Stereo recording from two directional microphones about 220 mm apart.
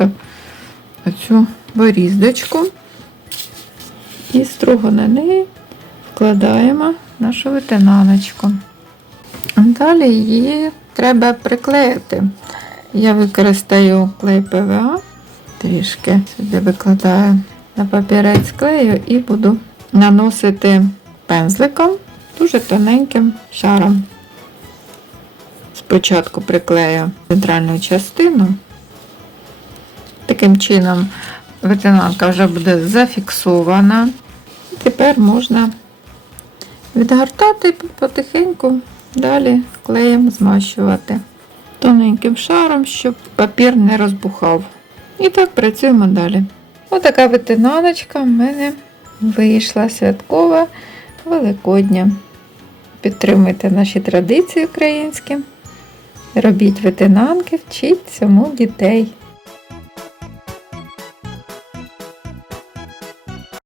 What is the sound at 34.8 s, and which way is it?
Speech, 30° right (ahead or behind).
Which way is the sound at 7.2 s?
10° right (ahead or behind).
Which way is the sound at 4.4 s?
30° right (ahead or behind).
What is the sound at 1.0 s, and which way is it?
Speech, 10° right (ahead or behind).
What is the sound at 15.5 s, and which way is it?
Speech, 15° right (ahead or behind).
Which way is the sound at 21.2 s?
20° right (ahead or behind).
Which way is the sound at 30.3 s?
25° right (ahead or behind).